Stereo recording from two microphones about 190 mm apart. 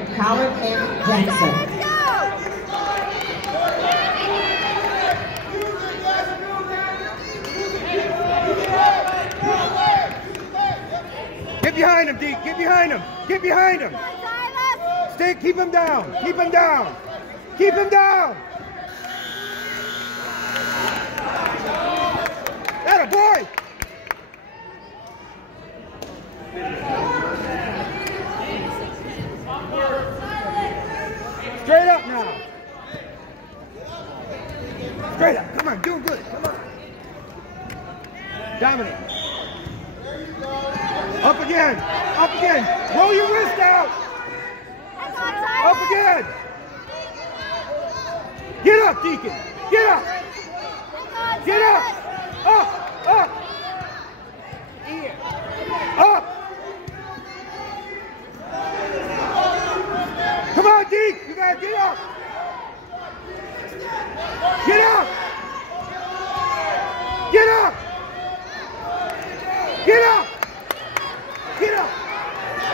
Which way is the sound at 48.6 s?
40° left (ahead or behind).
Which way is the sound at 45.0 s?
10° left (ahead or behind).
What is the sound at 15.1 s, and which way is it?
A man's voice, 55° left (ahead or behind).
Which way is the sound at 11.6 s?
55° left (ahead or behind).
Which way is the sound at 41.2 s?
40° left (ahead or behind).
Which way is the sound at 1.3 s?
15° left (ahead or behind).